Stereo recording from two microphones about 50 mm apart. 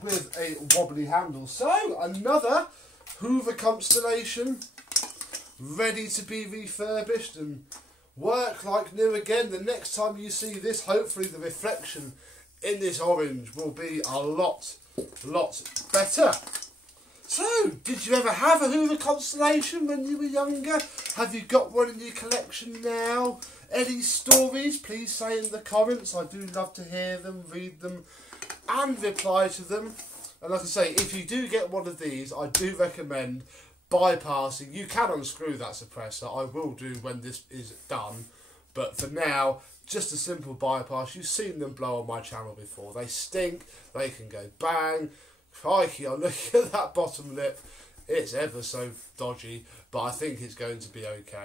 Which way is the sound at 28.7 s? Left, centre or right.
Centre.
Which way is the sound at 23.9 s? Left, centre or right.
Right.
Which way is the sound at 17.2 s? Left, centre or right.
Centre.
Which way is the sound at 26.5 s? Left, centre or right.
Left.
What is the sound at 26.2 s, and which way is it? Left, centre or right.
Speech, left.